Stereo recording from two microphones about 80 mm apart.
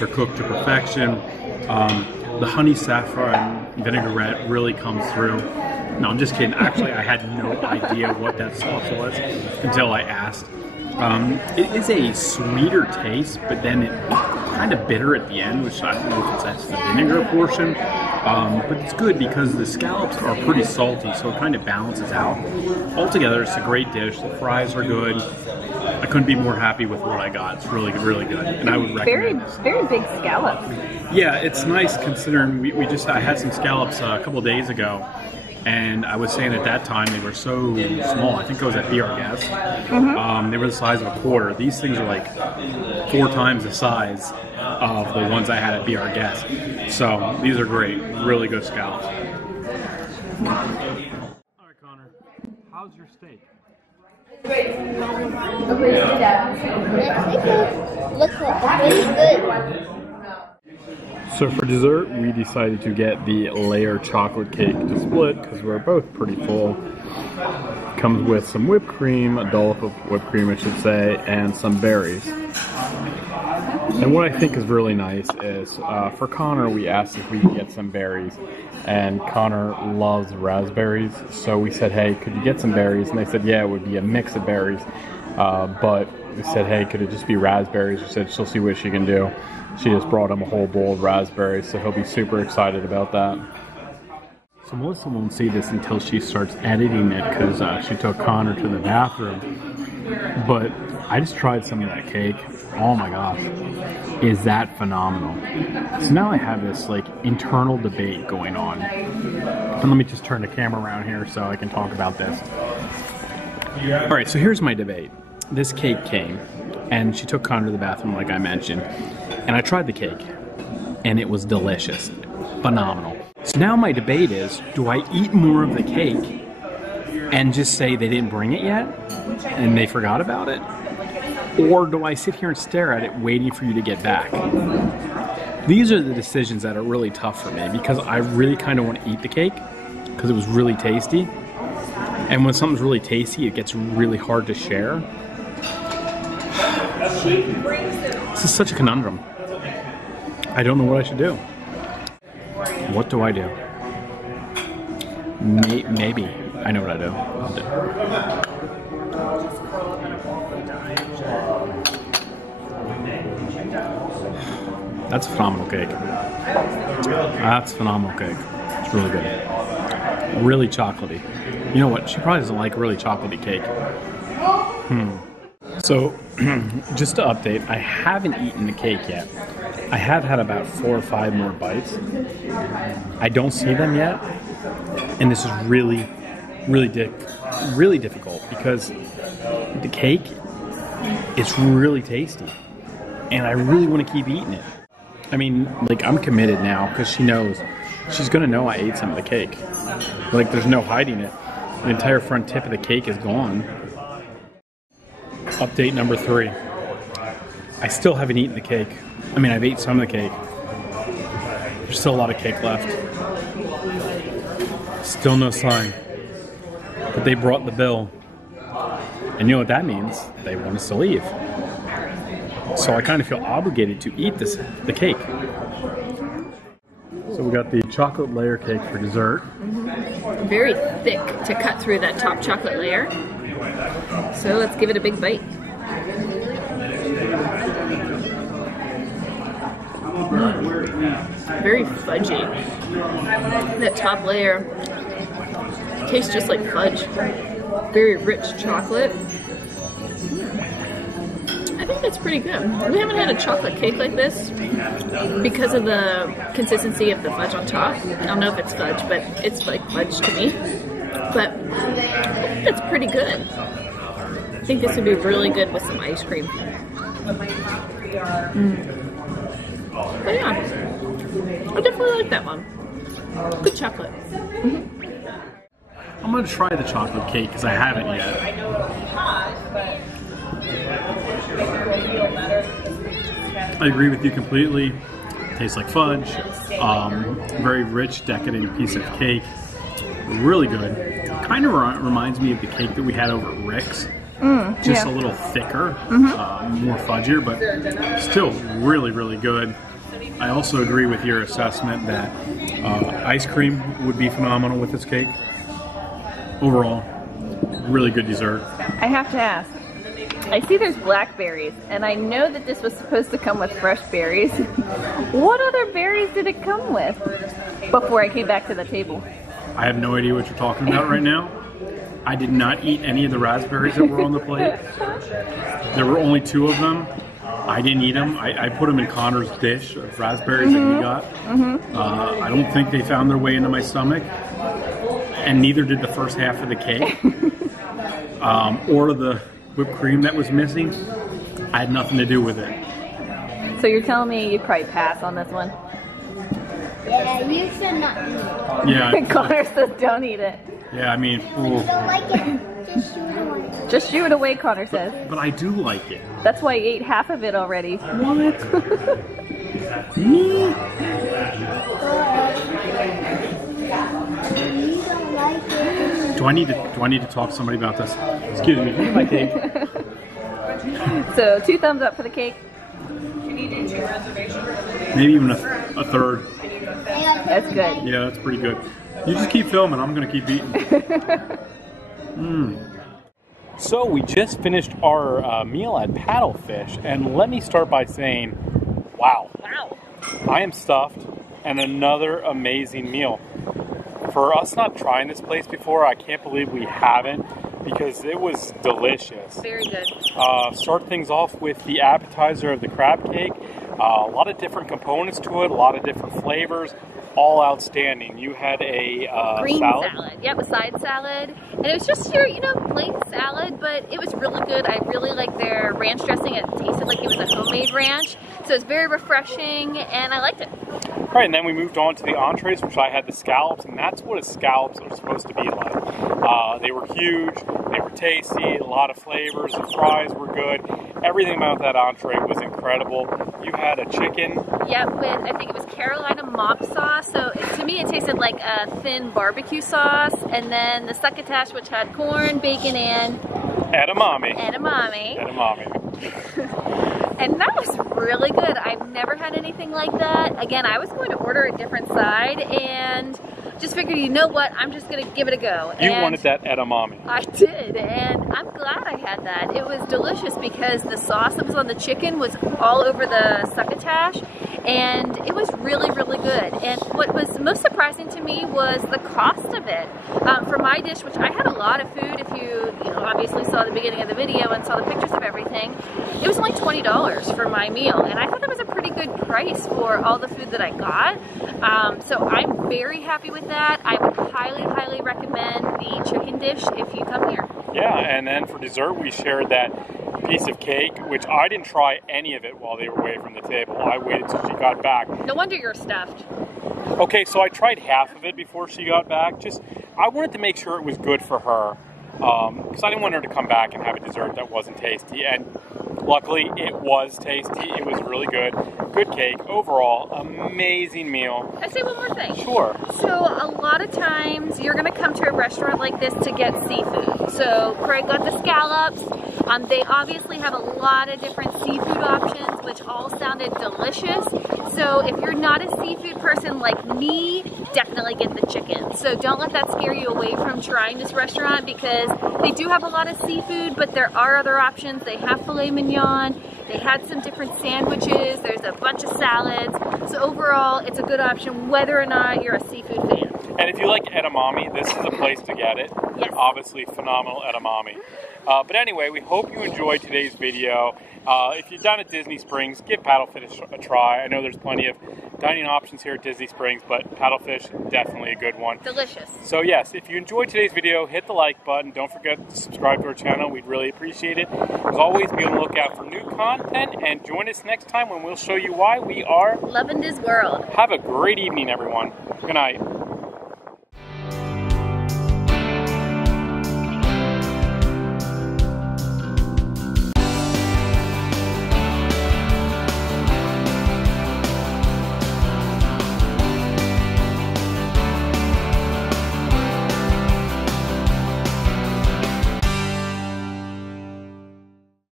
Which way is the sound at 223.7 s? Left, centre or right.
Centre.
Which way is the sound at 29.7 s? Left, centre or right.
Right.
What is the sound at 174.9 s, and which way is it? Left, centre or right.
Music, centre.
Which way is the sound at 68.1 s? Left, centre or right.
Centre.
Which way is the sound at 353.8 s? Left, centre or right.
Right.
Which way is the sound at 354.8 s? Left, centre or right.
Right.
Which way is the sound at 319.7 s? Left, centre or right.
Centre.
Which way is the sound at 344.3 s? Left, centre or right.
Right.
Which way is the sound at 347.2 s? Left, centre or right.
Left.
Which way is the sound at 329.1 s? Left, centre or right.
Right.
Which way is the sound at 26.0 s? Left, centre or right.
Left.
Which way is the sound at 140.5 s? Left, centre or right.
Centre.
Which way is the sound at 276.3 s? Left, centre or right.
Centre.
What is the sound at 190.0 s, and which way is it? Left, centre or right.
Speech, centre.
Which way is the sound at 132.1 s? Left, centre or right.
Centre.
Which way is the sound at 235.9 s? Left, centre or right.
Right.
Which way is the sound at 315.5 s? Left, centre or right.
Right.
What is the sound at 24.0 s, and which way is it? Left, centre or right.
A man's voice, centre.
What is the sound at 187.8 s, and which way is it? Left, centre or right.
Speech, centre.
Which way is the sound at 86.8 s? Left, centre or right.
Centre.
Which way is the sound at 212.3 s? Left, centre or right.
Centre.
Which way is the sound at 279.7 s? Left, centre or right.
Left.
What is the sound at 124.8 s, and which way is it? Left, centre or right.
Speech, right.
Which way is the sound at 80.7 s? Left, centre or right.
Centre.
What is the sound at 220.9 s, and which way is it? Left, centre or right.
Speech, centre.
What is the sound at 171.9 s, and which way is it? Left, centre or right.
Speech, centre.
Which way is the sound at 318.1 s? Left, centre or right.
Right.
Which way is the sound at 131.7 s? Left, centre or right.
Centre.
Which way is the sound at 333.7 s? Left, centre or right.
Centre.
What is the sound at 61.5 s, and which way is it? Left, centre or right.
A woman's voice, right.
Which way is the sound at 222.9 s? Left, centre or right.
Left.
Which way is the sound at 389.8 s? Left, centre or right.
Centre.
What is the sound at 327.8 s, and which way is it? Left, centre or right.
Speech, centre.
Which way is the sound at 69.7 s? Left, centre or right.
Right.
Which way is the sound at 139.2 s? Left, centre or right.
Centre.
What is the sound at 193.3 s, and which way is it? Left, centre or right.
Speech, centre.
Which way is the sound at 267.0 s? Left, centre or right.
Right.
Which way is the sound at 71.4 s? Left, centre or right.
Right.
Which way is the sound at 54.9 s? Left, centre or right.
Right.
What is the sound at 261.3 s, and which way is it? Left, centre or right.
Speech, centre.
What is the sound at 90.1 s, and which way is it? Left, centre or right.
Speech, centre.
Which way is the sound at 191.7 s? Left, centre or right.
Centre.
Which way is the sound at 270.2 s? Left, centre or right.
Right.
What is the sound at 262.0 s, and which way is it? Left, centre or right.
Music, right.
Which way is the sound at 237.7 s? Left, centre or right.
Right.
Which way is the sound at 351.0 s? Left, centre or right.
Centre.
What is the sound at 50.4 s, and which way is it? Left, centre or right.
Speech, left.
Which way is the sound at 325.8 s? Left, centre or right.
Right.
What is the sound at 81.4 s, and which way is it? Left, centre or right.
Speech, centre.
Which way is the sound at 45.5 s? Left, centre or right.
Left.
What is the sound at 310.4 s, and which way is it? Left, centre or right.
A woman's voice, right.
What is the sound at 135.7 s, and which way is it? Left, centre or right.
Speech, centre.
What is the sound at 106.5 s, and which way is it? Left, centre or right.
A man's voice, left.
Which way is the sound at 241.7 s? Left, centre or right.
Centre.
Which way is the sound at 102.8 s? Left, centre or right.
Left.